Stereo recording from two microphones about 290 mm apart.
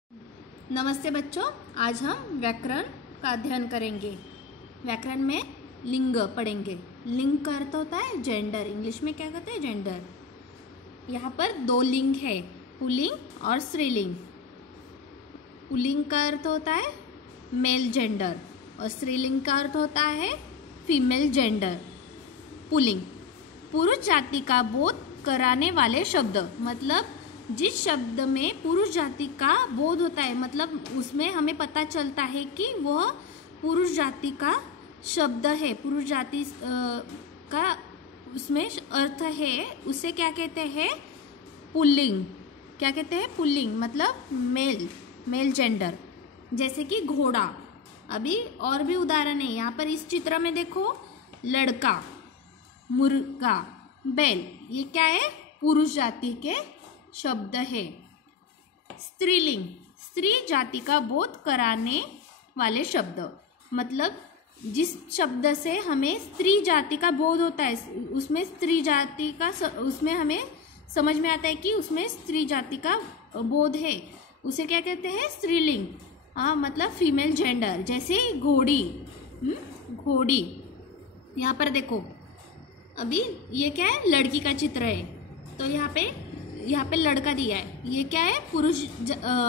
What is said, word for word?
नमस्ते बच्चों, आज हम व्याकरण का अध्ययन करेंगे। व्याकरण में लिंग पढ़ेंगे। लिंग का अर्थ होता है जेंडर, इंग्लिश में क्या कहते हैं जेंडर। यहाँ पर दो लिंग है, पुल्लिंग और स्त्रीलिंग। पुल्लिंग का अर्थ होता है मेल जेंडर और स्त्रीलिंग का अर्थ होता है फीमेल जेंडर। पुल्लिंग पुरुष जाति का बोध कराने वाले शब्द, मतलब जिस शब्द में पुरुष जाति का बोध होता है, मतलब उसमें हमें पता चलता है कि वह पुरुष जाति का शब्द है, पुरुष जाति का उसमें अर्थ है, उसे क्या कहते हैं पुल्लिंग। क्या कहते हैं पुल्लिंग, मतलब मेल मेल जेंडर। जैसे कि घोड़ा, अभी और भी उदाहरण है यहाँ पर इस चित्र में देखो, लड़का, मुर्गा, बैल, ये क्या है पुरुष जाति के शब्द है। स्त्रीलिंग स्त्री जाति का बोध कराने वाले शब्द, मतलब जिस शब्द से हमें स्त्री जाति का बोध होता है, उसमें स्त्री जाति का उसमें हमें समझ में आता है कि उसमें स्त्री जाति का बोध है, उसे क्या कहते हैं स्त्रीलिंग। हाँ, मतलब फीमेल जेंडर। जैसे घोड़ी, घोड़ी, यहाँ पर देखो अभी ये क्या है लड़की का चित्र है, तो यहाँ पे यहाँ पे लड़का दिया है, ये क्या है पुरुष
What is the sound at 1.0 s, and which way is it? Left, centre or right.
A woman's voice, centre.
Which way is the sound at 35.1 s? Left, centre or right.
Left.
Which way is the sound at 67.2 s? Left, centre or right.
Left.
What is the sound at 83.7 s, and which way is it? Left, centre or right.
A woman's voice, left.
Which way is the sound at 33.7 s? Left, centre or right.
Left.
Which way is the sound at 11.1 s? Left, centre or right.
Left.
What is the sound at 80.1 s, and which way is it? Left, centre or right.
A woman's voice, left.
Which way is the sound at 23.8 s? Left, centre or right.
Left.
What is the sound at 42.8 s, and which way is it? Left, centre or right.
A woman's voice, left.